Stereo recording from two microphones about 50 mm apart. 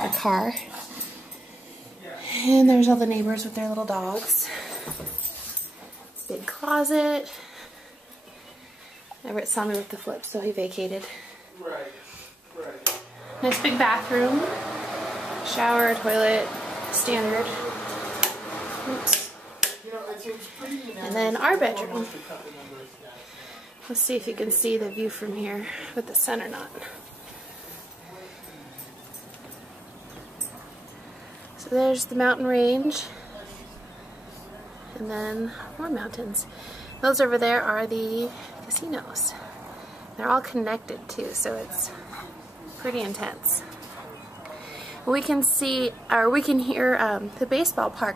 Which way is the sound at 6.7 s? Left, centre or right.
Centre.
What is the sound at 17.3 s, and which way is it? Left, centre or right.
Speech, centre.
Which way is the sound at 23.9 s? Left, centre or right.
Centre.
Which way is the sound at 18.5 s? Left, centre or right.
Left.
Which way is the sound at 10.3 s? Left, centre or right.
Right.